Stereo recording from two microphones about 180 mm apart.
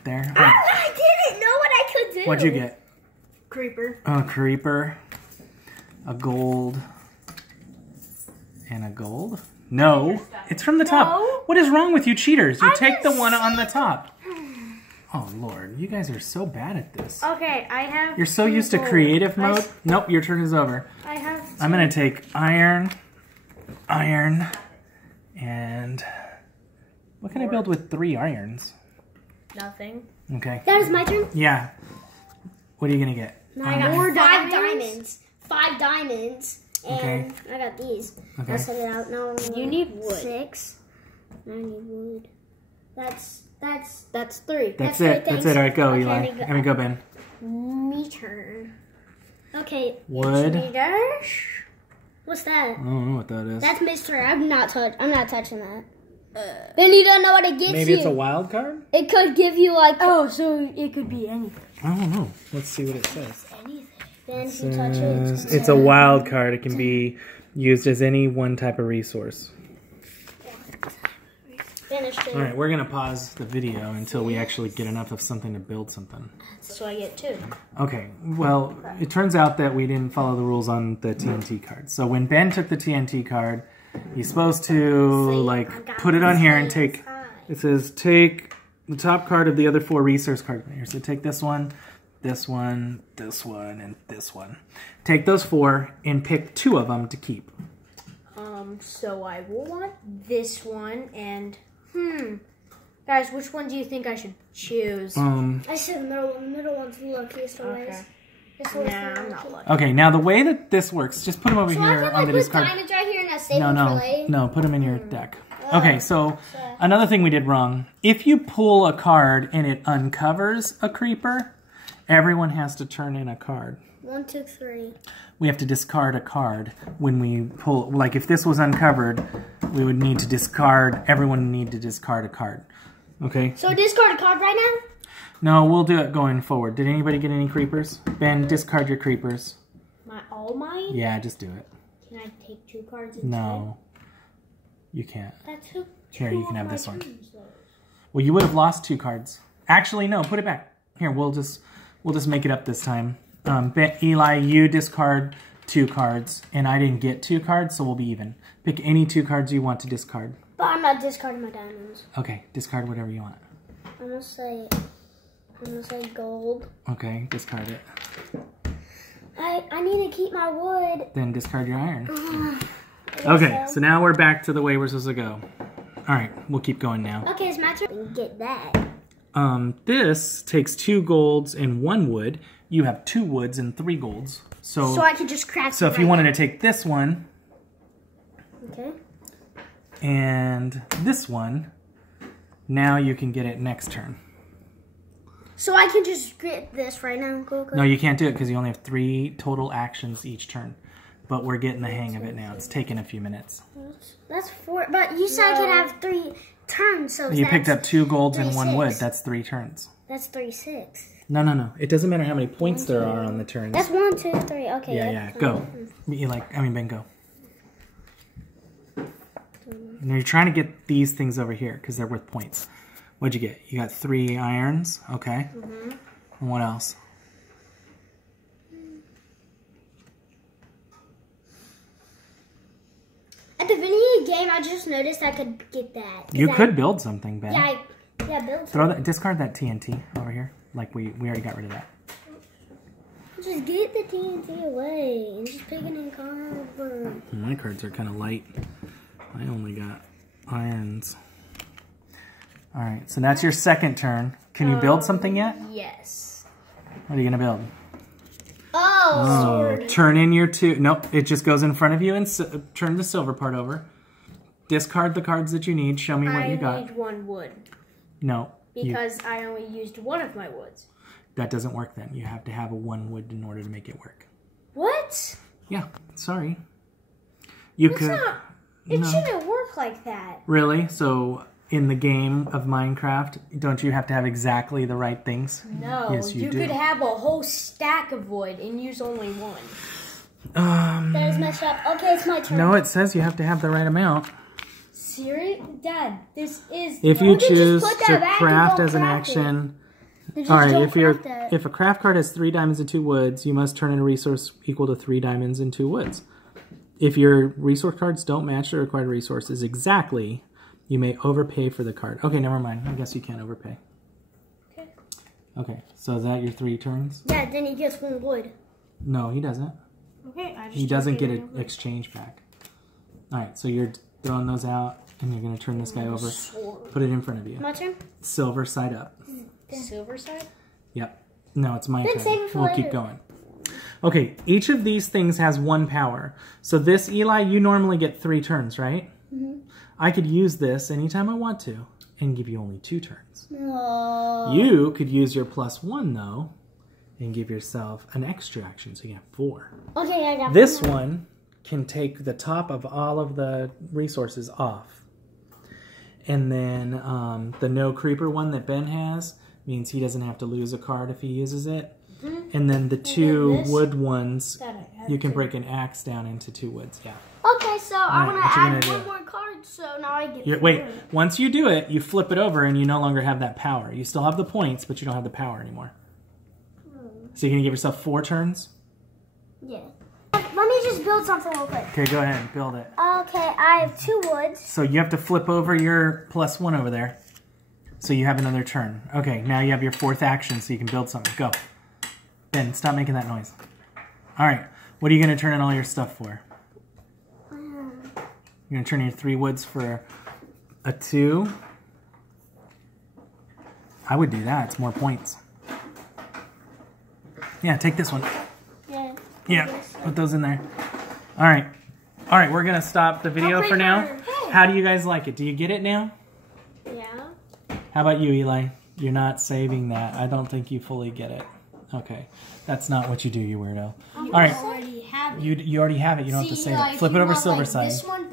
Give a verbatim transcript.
There. Oh, I didn't know what I could do. What'd you get? Creeper. A creeper. A gold. And a gold. No, it's from the top. No. What is wrong with you cheaters? You I take the one on the top. Oh, Lord. You guys are so bad at this. Okay, I have You're so used gold. to creative mode. I... Nope, your turn is over. I have two. I'm going to take iron, iron, and... What can Four. I build with three irons? Nothing. Okay. That is my turn? Yeah. What are you going to get? No, I got four five diamonds. diamonds. Five diamonds. And okay. I got these. Okay. I'll set it out. No, you need wood. Six. I need wood. That's that's that's three. That's, that's it. Three that's it. All right, go, okay, Eli. Let me go, Ben. Meter. Okay. Wood. Meter. What's that? I don't know what that is. That's mystery. I'm not touch. I'm not touching that. Uh, then you don't know what it gives maybe you. Maybe it's a wild card? It could give you like... Oh, so it could be anything. I don't know. Let's see what it says. Anything. Then if you touch it, it's, it's a wild card. It can be used as any one type of resource. Finished it. All right, we're going to pause the video until we actually get enough of something to build something. So I get two. Okay, well, it turns out that we didn't follow the rules on the T N T card. So when Ben took the T N T card, he's supposed to, like, put it on here and take, it says take the top card of the other four resource cards here. So take this one, this one, this one, and this one. Take those four and pick two of them to keep. Um, so I will want this one and, hmm, guys, which one do you think I should choose? Um, I said the middle one. The middle one's the luckiest always. Okay. Nah, I'm not lucky. Okay, now the way that this works, just put them over so here on the discard. Diamonds right here and I save no, no, for no, put them in your deck. Oh, okay, so sorry. Another thing we did wrong. If you pull a card and it uncovers a creeper, everyone has to turn in a card. One, two, three. We have to discard a card when we pull. Like if this was uncovered, we would need to discard. Everyone would need to discard a card. Okay. So discard a card right now. No, we'll do it going forward. Did anybody get any creepers? Ben, discard your creepers. My all mine? Yeah, just do it. Can I take two cards instead? No, you can't. That's two. Here, you can have this one. Well, you would have lost two cards. Actually, no. Put it back. Here, we'll just we'll just make it up this time. Um, Ben, Eli, you discard two cards, and I didn't get two cards, so we'll be even. Pick any two cards you want to discard. But I'm not discarding my diamonds. Okay, discard whatever you want. I'm gonna say. I'm gonna say gold. Okay, discard it. I I need to keep my wood. Then discard your iron. Uh, okay, so. so now we're back to the way we're supposed to go. All right, we'll keep going now. Okay, it's my turn. Get that. Um, this takes two golds and one wood. You have two woods and three golds. So so I could just craft. So if right you wanted now. to take this one. Okay. And this one, now you can get it next turn. So I can just get this right now? Go, go. No, you can't do it because you only have three total actions each turn. But we're getting the hang of it now. It's taking a few minutes. That's four. But you said no. I could have three turns. So you picked up two golds and one six. wood. That's three turns. That's three, six. No, no, no. It doesn't matter how many points one, there are on the turns. That's one, two, three. Okay. Yeah, yeah. Go. You like? I mean, Ben, go. Now you're trying to get these things over here because they're worth points. What'd you get? You got three irons. Okay. Mm-hmm. And what else? At the beginning of the game, I just noticed I could get that. You I, could build something, Ben. Yeah, I, yeah, build Throw that, discard that T N T over here. Like, we, we already got rid of that. Just get the T N T away and just pick it in cardboard. My cards are kind of light. I only got ions. Alright, so that's your second turn. Can you um, build something yet? Yes. What are you going to build? Oh, oh sword. Turn in your two. Nope, it just goes in front of you and turn the silver part over. Discard the cards that you need. Show me what I you got. I need one wood. No. Because you, I only used one of my woods. That doesn't work then. You have to have a one wood in order to make it work. What? Yeah, sorry. You That's could. Not, it no. shouldn't work like that. Really? So in the game of Minecraft, don't you have to have exactly the right things? No, yes, you, you do. could have a whole stack of wood and use only one. Um, that is messed up. Okay, it's my turn. No, it says you have to have the right amount. Serious? Dad, this is... If you choose to craft as an action... Alright, if you're that. if a craft card has three diamonds and two woods, you must turn in a resource equal to three diamonds and two woods. If your resource cards don't match the required resources exactly, you may overpay for the card. Okay, never mind. I guess you can't overpay. Okay. Okay, so is that your three turns? Yeah, then he gets one wood. No, he doesn't. Okay, I just He doesn't get an exchange back. Alright, so you're throwing those out, and you're going to turn this guy over. Sword. Put it in front of you. My turn? Silver side up. Silver side? Yep. No, it's my then turn. Save it for we'll later. keep going. Okay, each of these things has one power. So this, Eli, you normally get three turns, right? Mm-hmm. I could use this anytime I want to and give you only two turns. Aww. You could use your plus one, though, and give yourself an extra action, so you have four. Okay, I got This one. one can take the top of all of the resources off. And then um, the no creeper one that Ben has means he doesn't have to lose a card if he uses it. Mm-hmm. And then the two then wood ones, you can to. break an axe down into two woods. Yeah. Okay, so All I right, want to add one do? more card, so now I get. You're, wait, wood. once you do it, you flip it over, and you no longer have that power. You still have the points, but you don't have the power anymore. Hmm. So you're gonna give yourself four turns. Yeah. Let me just build something real quick. Okay, go ahead, build it. Okay, I have two woods. So you have to flip over your plus one over there. So you have another turn. Okay, now you have your fourth action, so you can build something. Go. Ben, stop making that noise. All right, what are you going to turn in all your stuff for? Um, You're going to turn in your three woods for a two. I would do that. It's more points. Yeah, take this one. Yeah. Yeah, put those in there. All right. All right, we're going to stop the video for now. Hey. How do you guys like it? Do you get it now? Yeah. How about you, Eli? You're not saving that. I don't think you fully get it. Okay. That's not what you do, you weirdo. You All right. Already have it. You, you already have it. You don't See, have to save Eli, it. Flip it over silver like side.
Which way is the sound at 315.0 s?
35° right (ahead or behind).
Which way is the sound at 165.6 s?
20° right (ahead or behind).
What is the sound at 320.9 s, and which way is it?
Speech, 25° right (ahead or behind).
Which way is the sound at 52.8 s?
20° left (ahead or behind).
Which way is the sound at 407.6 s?
15° left (ahead or behind).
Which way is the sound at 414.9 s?
30° right (ahead or behind).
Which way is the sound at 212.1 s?
Centre (ahead or behind).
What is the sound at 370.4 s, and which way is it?
Speech, 25° right (ahead or behind).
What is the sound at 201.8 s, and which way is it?
Speech, 15° left (ahead or behind).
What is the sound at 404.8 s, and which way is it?
Speech, 15° left (ahead or behind).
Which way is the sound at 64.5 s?
20° left (ahead or behind).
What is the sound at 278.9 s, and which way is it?
A woman's voice, centre (ahead or behind).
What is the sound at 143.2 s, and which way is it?
A woman's voice, 20° right (ahead or behind).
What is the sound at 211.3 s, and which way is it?
Speech, 20° left (ahead or behind).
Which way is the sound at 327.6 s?
50° right (ahead or behind).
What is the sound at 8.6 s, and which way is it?
Speech, 15° left (ahead or behind).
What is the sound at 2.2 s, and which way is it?
Speech, 15° left (ahead or behind).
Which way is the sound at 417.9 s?
35° right (ahead or behind).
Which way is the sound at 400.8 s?
15° left (ahead or behind).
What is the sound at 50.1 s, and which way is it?
Speech, 20° left (ahead or behind).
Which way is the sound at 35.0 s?
30° right (ahead or behind).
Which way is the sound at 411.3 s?
10° left (ahead or behind).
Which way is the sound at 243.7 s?
25° right (ahead or behind).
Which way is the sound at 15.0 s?
15° left (ahead or behind).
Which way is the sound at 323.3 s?
25° right (ahead or behind).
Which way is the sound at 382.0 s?
10° left (ahead or behind).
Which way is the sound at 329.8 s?
Centre (ahead or behind).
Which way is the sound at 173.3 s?
10° right (ahead or behind).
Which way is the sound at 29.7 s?
Centre (ahead or behind).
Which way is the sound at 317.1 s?
65° right (ahead or behind).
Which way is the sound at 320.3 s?
Centre (ahead or behind).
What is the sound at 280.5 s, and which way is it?
Speech, 25° left (ahead or behind).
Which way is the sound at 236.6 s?
10° left (ahead or behind).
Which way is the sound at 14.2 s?
5° right (ahead or behind).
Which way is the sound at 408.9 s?
35° right (ahead or behind).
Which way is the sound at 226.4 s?
10° left (ahead or behind).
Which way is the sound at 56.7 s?
25° right (ahead or behind).